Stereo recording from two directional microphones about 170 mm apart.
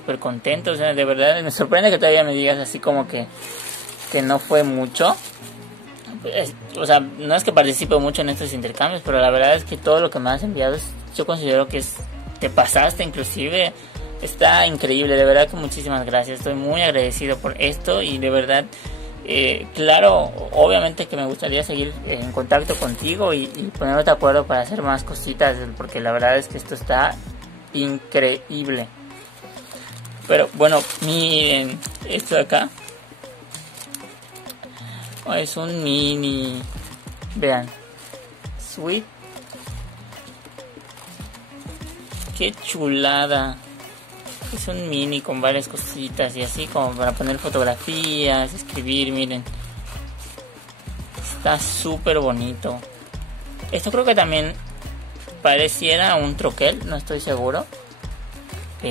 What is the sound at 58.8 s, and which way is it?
Music, 35° right (ahead or behind).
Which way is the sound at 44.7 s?
40° right (ahead or behind).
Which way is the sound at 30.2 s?
30° right (ahead or behind).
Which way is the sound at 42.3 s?
35° right (ahead or behind).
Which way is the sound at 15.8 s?
40° right (ahead or behind).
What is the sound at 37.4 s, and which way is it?
Speech, 20° right (ahead or behind).